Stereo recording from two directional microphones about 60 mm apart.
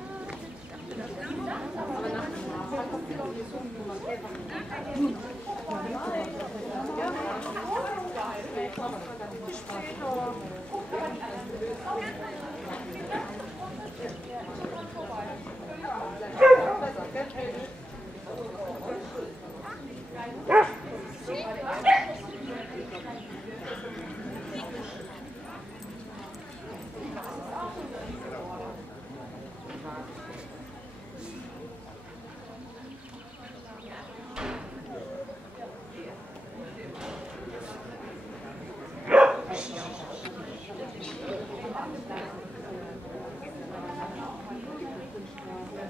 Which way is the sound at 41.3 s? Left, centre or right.
Centre.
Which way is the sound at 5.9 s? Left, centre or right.
Left.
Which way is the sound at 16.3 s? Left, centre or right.
Centre.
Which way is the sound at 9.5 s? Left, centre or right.
Centre.